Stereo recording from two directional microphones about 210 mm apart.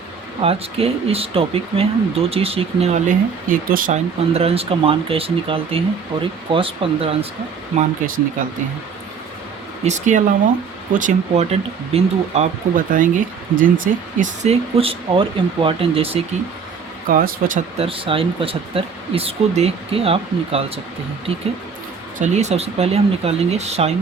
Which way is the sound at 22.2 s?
35° right (ahead or behind).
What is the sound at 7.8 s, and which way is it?
Speech, 40° right (ahead or behind).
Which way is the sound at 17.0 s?
40° right (ahead or behind).